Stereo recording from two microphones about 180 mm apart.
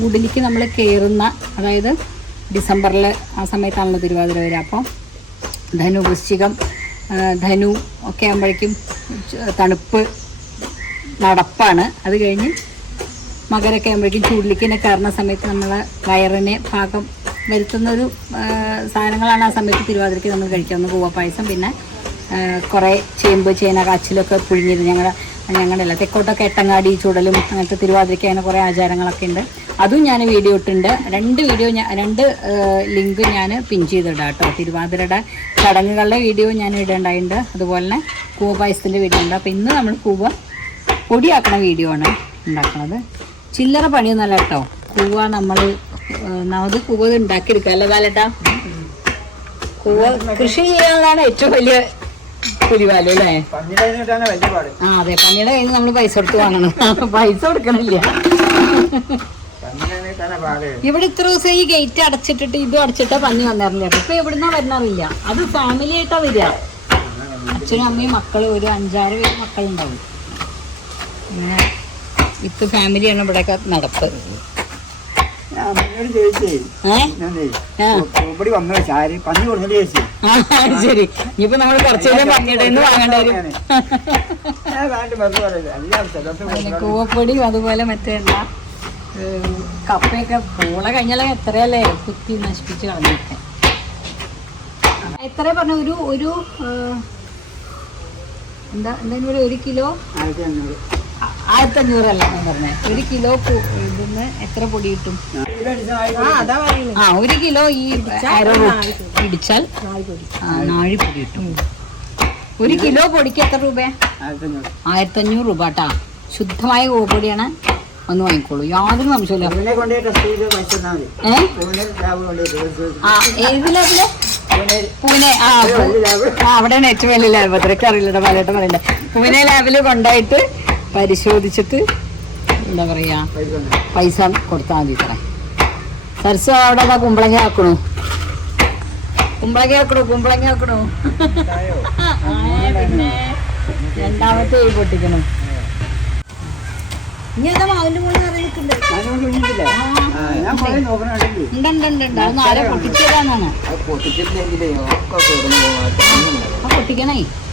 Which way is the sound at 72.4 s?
65° left (ahead or behind).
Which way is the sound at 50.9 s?
70° left (ahead or behind).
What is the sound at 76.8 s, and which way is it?
Speech, 40° left (ahead or behind).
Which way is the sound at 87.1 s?
25° left (ahead or behind).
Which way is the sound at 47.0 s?
55° left (ahead or behind).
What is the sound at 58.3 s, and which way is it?
Roaring cats, 15° left (ahead or behind).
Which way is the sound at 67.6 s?
40° left (ahead or behind).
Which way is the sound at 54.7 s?
55° left (ahead or behind).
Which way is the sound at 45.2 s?
25° left (ahead or behind).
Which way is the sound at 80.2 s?
55° left (ahead or behind).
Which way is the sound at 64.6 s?
25° left (ahead or behind).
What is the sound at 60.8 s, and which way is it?
A woman's voice, 50° left (ahead or behind).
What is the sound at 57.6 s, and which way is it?
Speech, 30° left (ahead or behind).